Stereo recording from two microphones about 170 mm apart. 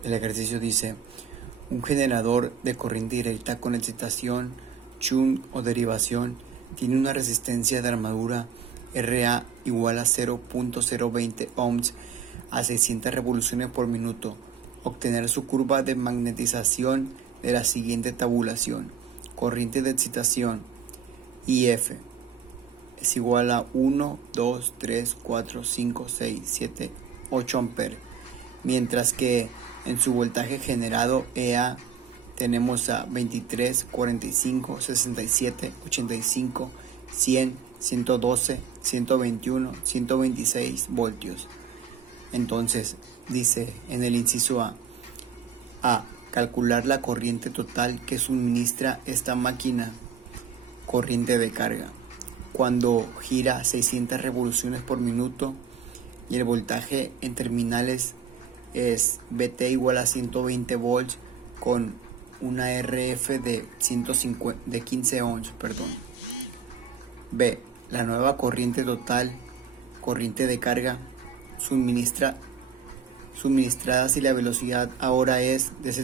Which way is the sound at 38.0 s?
45° right (ahead or behind).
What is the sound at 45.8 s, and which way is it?
Speech, 50° right (ahead or behind).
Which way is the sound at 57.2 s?
50° right (ahead or behind).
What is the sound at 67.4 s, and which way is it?
Speech, 50° right (ahead or behind).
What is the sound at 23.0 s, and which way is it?
Speech, 45° right (ahead or behind).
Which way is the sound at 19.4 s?
45° right (ahead or behind).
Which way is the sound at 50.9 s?
50° right (ahead or behind).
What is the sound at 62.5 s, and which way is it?
Speech, 50° right (ahead or behind).